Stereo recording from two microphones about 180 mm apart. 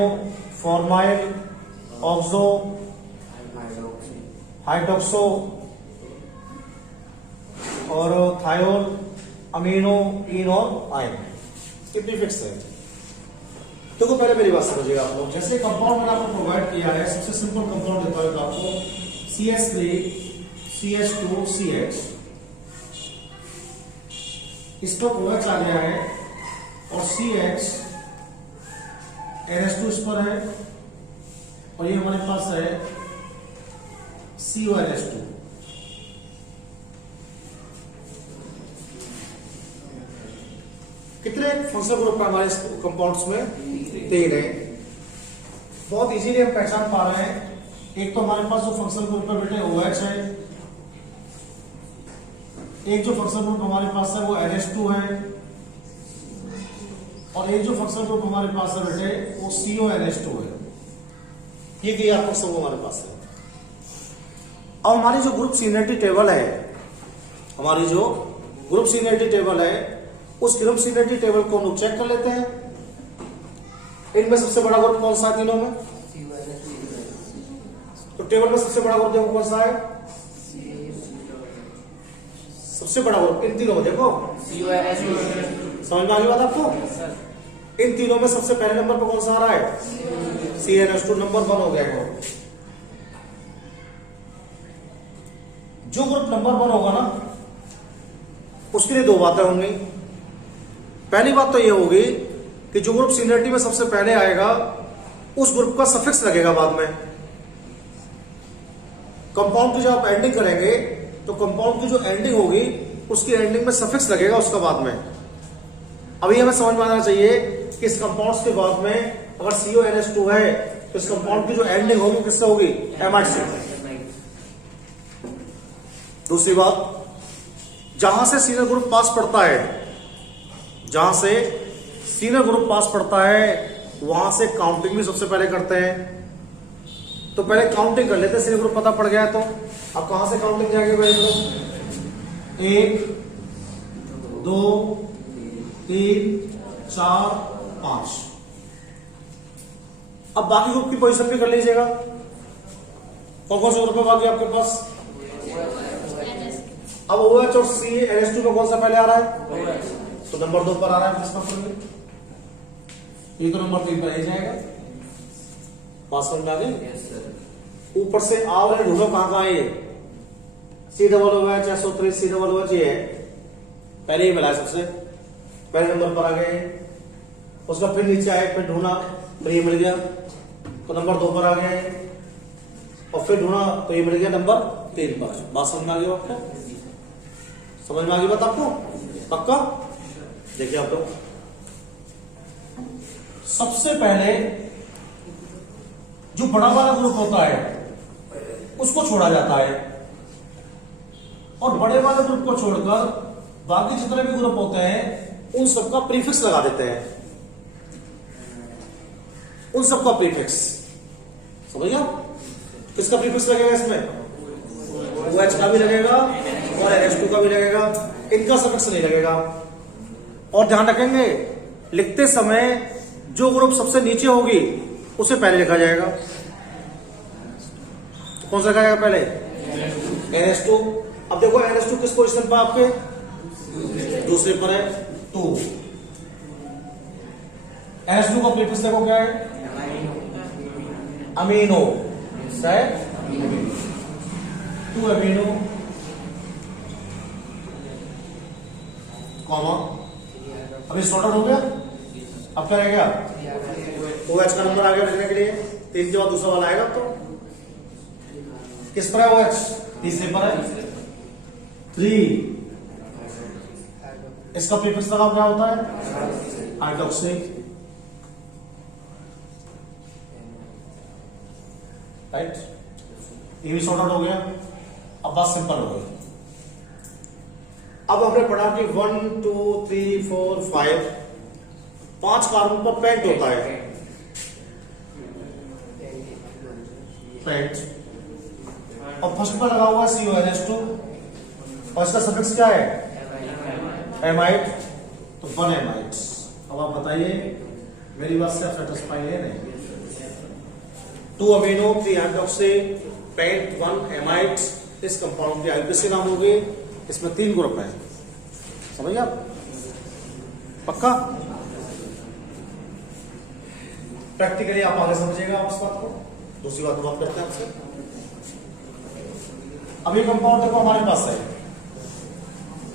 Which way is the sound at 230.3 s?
35° left (ahead or behind).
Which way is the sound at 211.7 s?
35° left (ahead or behind).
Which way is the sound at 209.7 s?
15° left (ahead or behind).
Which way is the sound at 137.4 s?
10° right (ahead or behind).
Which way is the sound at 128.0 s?
Centre (ahead or behind).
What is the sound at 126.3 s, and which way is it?
A man's voice, 15° left (ahead or behind).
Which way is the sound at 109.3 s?
20° left (ahead or behind).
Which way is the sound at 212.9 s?
40° left (ahead or behind).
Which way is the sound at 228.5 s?
5° right (ahead or behind).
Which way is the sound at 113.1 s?
5° left (ahead or behind).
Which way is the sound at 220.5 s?
5° left (ahead or behind).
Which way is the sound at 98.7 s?
10° left (ahead or behind).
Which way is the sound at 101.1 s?
Centre (ahead or behind).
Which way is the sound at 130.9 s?
Centre (ahead or behind).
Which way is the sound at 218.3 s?
45° left (ahead or behind).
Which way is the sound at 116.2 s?
Centre (ahead or behind).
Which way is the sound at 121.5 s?
15° left (ahead or behind).